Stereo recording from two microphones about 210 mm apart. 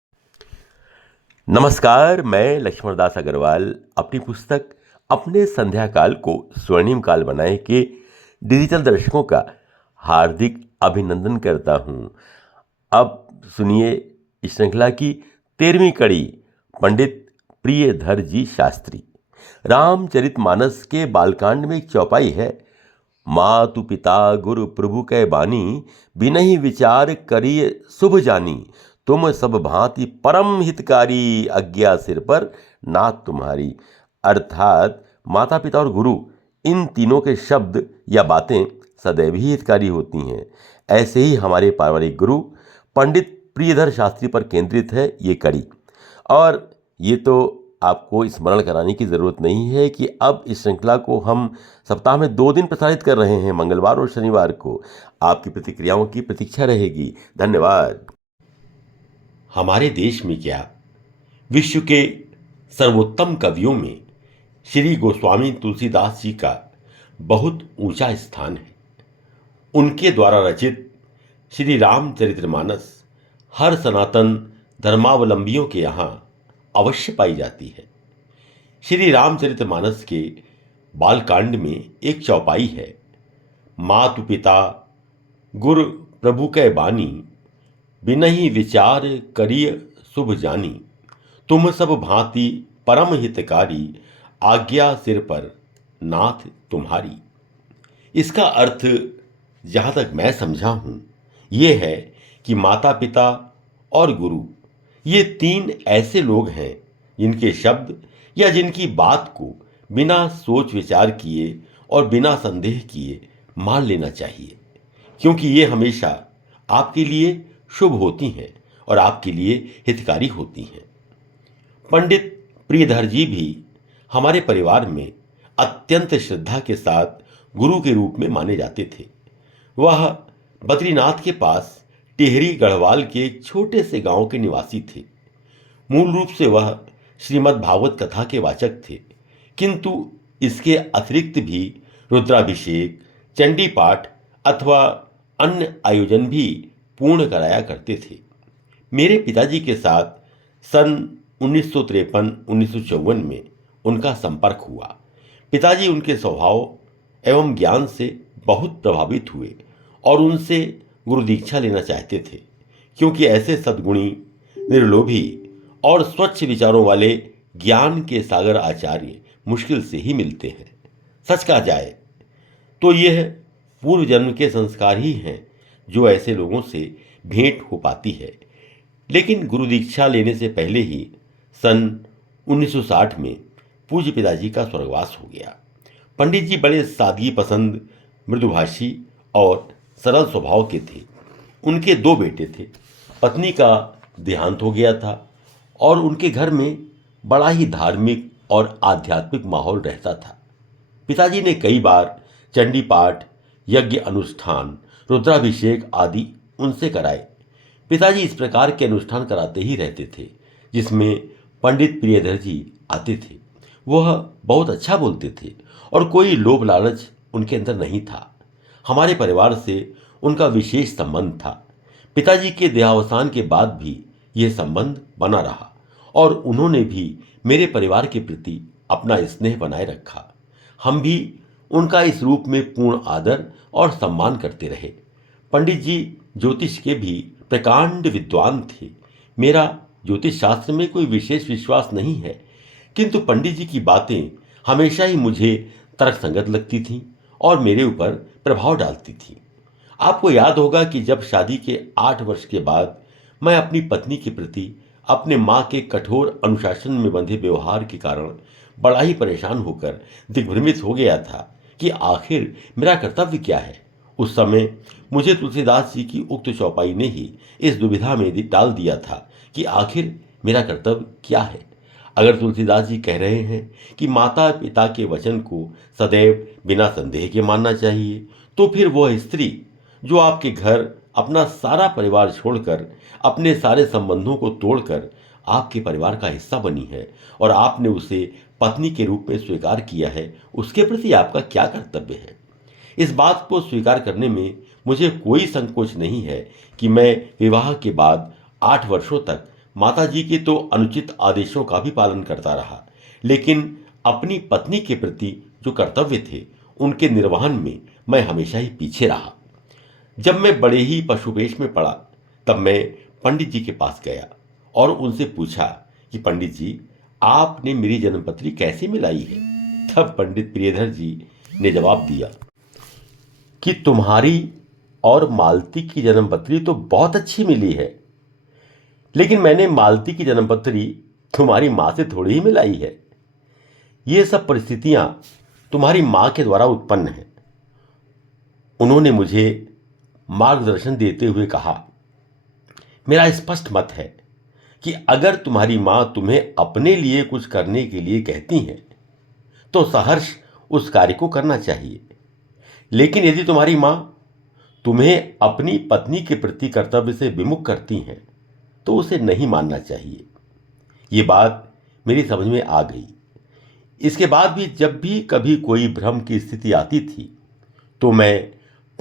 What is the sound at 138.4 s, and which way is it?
A man's voice, 30° right (ahead or behind).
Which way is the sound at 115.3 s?
30° right (ahead or behind).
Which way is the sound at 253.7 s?
30° right (ahead or behind).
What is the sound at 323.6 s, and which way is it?
Speech, 25° right (ahead or behind).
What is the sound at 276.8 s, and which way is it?
Speech, 25° right (ahead or behind).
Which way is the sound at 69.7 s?
25° right (ahead or behind).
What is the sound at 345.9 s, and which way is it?
Speech, 25° right (ahead or behind).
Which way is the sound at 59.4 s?
30° right (ahead or behind).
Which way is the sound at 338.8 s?
20° right (ahead or behind).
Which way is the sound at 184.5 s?
30° right (ahead or behind).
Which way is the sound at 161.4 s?
30° right (ahead or behind).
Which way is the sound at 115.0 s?
30° right (ahead or behind).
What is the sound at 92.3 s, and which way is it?
Speech, 30° right (ahead or behind).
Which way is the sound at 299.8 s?
30° right (ahead or behind).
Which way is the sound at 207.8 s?
25° right (ahead or behind).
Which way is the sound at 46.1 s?
20° right (ahead or behind).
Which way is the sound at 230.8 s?
30° right (ahead or behind).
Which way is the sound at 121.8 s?
30° right (ahead or behind).